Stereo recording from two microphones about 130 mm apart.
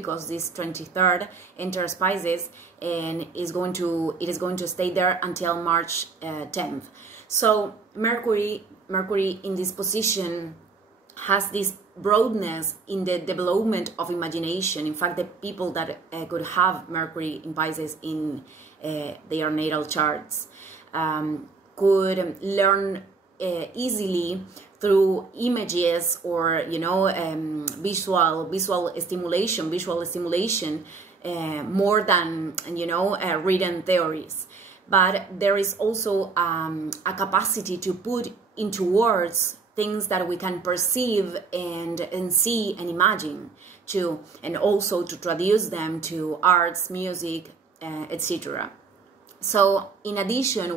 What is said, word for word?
because this twenty-third enters Pisces and is going to it is going to stay there until March uh, tenth. So Mercury Mercury in this position has this broadness in the development of imagination. In fact, the people that uh, could have Mercury in Pisces in uh, their natal charts um, could learn uh, easily through images or, you know, um, visual visual stimulation, visual stimulation, uh, more than, you know, uh, written theories. But there is also um, a capacity to put into words things that we can perceive and, and see and imagine to, and also to traduce them to arts, music, uh, et cetera. So in addition,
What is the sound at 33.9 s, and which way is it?
A woman's voice, 20° left (ahead or behind).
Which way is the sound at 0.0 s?
20° left (ahead or behind).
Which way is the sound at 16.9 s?
20° left (ahead or behind).